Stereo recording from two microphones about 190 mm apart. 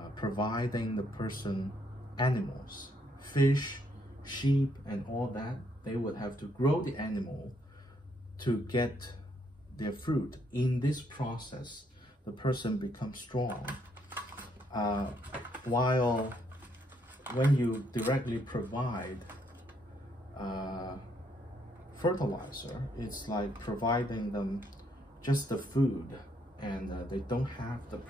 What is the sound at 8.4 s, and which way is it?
Speech, 25° left (ahead or behind).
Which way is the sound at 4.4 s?
25° left (ahead or behind).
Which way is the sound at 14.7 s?
25° left (ahead or behind).